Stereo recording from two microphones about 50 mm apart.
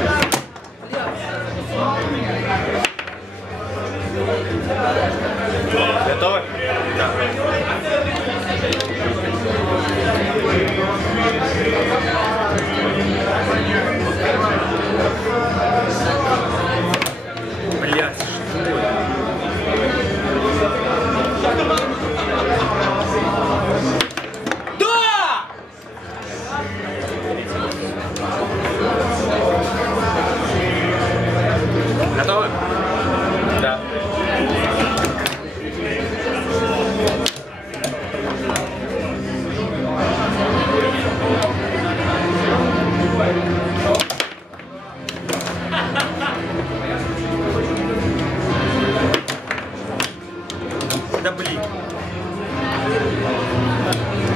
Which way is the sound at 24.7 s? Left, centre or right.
Left.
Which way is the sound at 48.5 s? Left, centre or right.
Centre.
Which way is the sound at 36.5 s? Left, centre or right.
Centre.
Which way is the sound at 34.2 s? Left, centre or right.
Centre.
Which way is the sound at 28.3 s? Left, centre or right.
Centre.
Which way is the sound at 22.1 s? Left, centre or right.
Centre.